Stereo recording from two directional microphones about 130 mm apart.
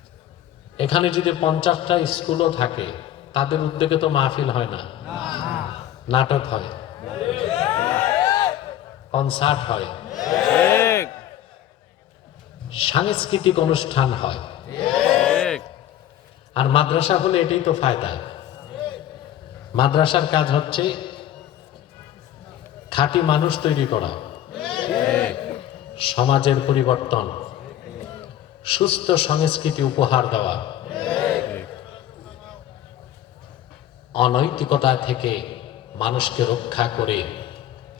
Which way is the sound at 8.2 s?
30° left (ahead or behind).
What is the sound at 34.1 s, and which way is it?
A man's voice, 40° left (ahead or behind).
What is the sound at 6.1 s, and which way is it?
A man's voice, 45° left (ahead or behind).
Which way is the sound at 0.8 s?
45° left (ahead or behind).